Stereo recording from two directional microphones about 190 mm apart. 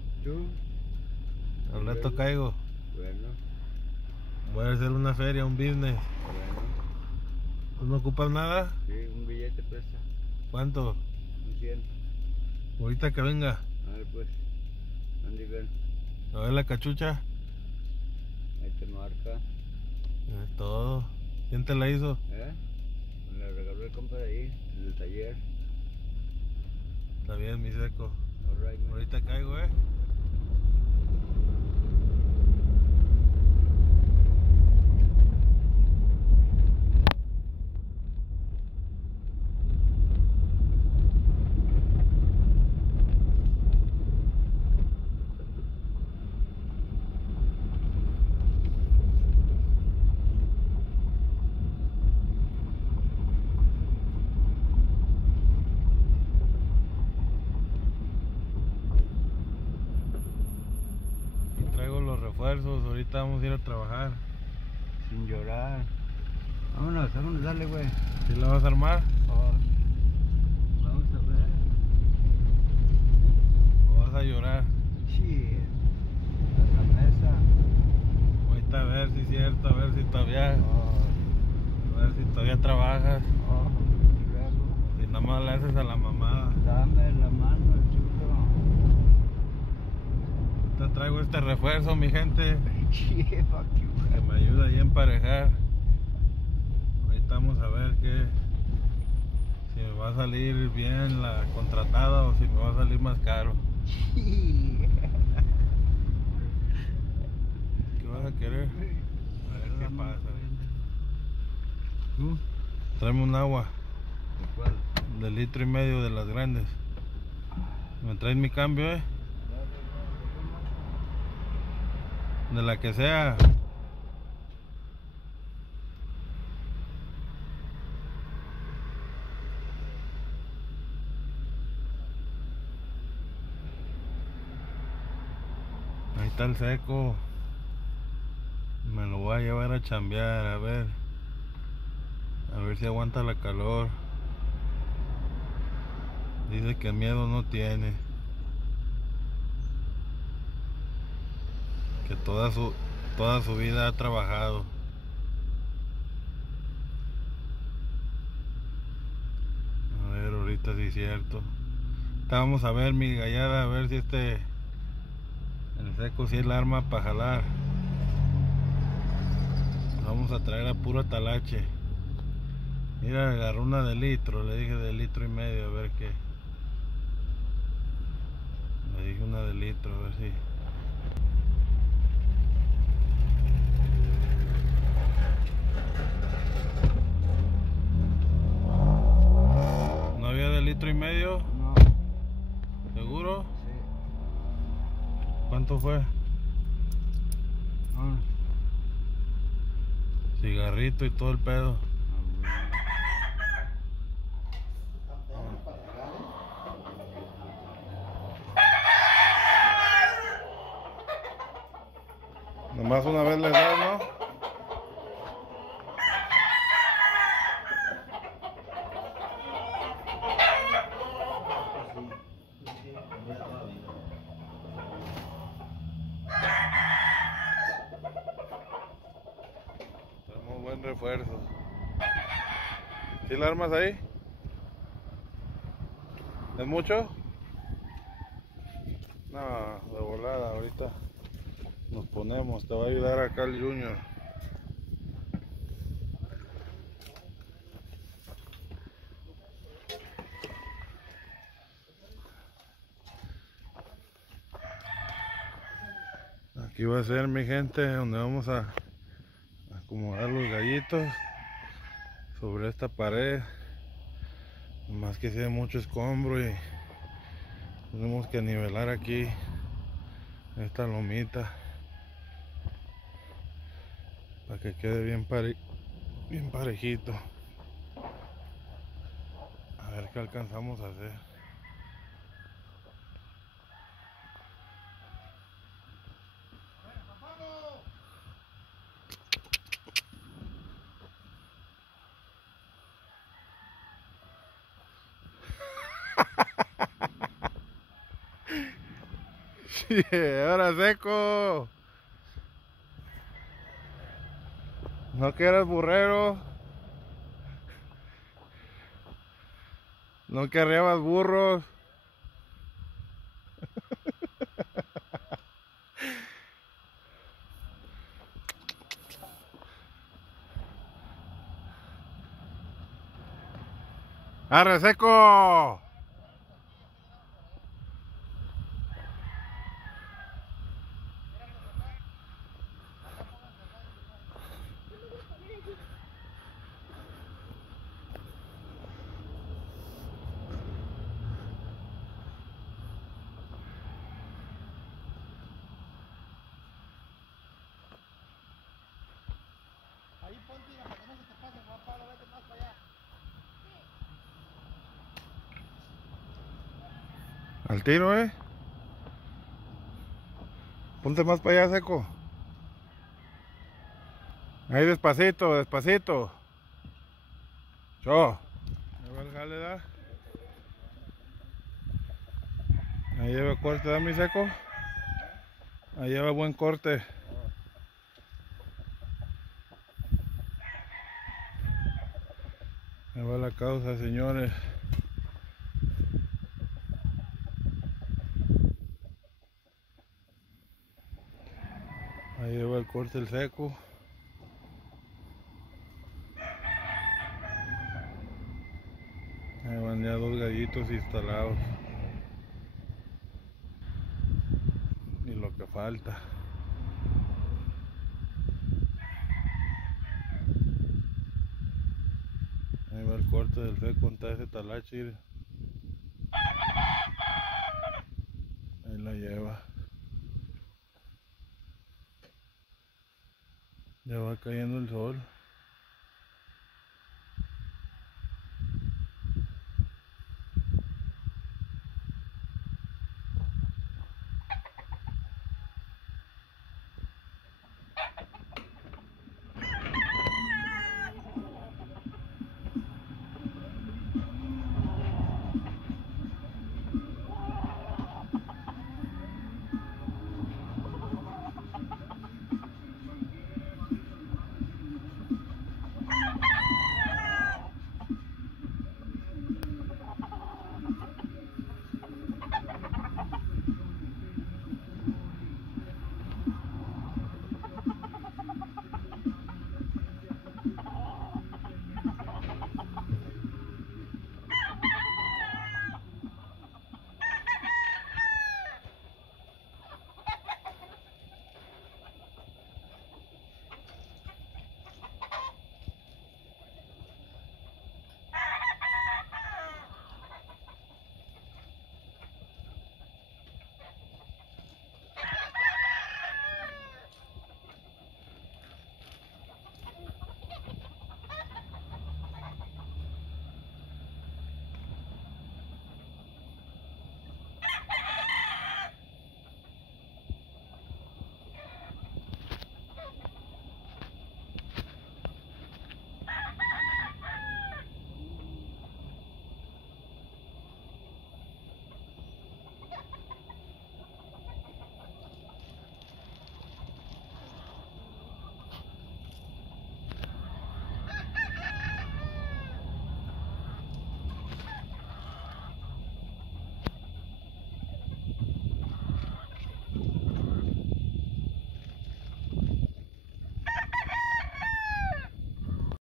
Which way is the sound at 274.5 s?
5° left (ahead or behind).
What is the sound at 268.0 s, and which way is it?
Speech, 5° left (ahead or behind).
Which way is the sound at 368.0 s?
10° left (ahead or behind).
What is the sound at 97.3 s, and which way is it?
Vehicle, 15° left (ahead or behind).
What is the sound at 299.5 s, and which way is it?
Speech, 10° left (ahead or behind).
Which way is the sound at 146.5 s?
Centre (ahead or behind).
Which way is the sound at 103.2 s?
5° right (ahead or behind).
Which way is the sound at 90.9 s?
10° left (ahead or behind).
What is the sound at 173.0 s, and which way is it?
Speech, 5° left (ahead or behind).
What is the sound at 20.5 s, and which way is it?
Speech, centre (ahead or behind).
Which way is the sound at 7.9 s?
5° left (ahead or behind).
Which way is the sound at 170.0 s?
Centre (ahead or behind).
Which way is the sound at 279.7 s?
10° left (ahead or behind).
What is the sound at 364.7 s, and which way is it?
Speech, 10° left (ahead or behind).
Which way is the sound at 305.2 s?
10° left (ahead or behind).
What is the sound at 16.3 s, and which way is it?
Speech, centre (ahead or behind).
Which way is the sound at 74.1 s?
5° left (ahead or behind).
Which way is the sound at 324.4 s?
5° left (ahead or behind).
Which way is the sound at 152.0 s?
Centre (ahead or behind).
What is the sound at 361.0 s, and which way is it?
Speech, 15° left (ahead or behind).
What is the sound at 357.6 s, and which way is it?
Speech, 5° left (ahead or behind).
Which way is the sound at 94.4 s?
15° left (ahead or behind).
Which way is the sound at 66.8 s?
20° left (ahead or behind).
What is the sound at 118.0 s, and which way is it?
A man's voice, centre (ahead or behind).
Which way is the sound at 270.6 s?
5° left (ahead or behind).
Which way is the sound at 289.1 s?
Centre (ahead or behind).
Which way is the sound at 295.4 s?
5° left (ahead or behind).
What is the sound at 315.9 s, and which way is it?
Gasp, 5° left (ahead or behind).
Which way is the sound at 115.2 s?
Centre (ahead or behind).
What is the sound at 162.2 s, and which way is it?
Speech, centre (ahead or behind).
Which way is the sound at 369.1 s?
5° left (ahead or behind).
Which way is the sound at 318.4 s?
Centre (ahead or behind).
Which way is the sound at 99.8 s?
15° left (ahead or behind).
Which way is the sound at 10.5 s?
Centre (ahead or behind).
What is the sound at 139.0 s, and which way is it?
Speech, centre (ahead or behind).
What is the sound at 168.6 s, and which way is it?
Vehicle, 10° left (ahead or behind).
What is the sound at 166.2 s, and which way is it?
Speech, centre (ahead or behind).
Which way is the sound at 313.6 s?
15° left (ahead or behind).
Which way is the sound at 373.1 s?
5° left (ahead or behind).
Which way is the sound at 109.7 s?
10° left (ahead or behind).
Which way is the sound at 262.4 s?
Centre (ahead or behind).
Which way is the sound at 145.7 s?
15° left (ahead or behind).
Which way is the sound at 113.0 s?
Centre (ahead or behind).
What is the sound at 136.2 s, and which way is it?
Speech, 5° left (ahead or behind).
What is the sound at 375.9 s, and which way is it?
Speech, 5° left (ahead or behind).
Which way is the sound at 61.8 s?
5° right (ahead or behind).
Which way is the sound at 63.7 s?
10° left (ahead or behind).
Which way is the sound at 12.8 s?
5° left (ahead or behind).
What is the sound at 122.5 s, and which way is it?
Speech, centre (ahead or behind).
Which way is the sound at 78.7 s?
10° left (ahead or behind).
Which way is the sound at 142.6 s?
Centre (ahead or behind).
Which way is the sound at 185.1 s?
15° left (ahead or behind).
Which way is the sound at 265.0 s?
5° left (ahead or behind).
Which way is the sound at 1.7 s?
5° right (ahead or behind).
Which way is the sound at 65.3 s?
15° left (ahead or behind).